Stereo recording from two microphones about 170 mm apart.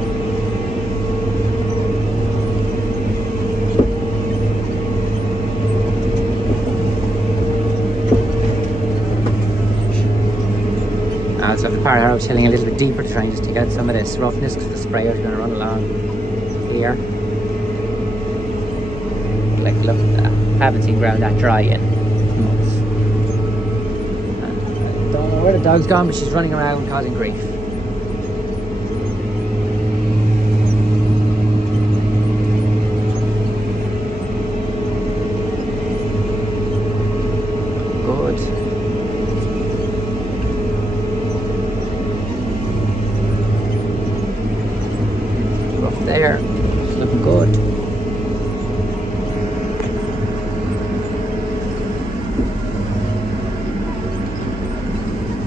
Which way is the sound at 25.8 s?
20° right (ahead or behind).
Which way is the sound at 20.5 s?
5° right (ahead or behind).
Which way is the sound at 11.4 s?
20° right (ahead or behind).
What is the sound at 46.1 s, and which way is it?
Vehicle, 20° right (ahead or behind).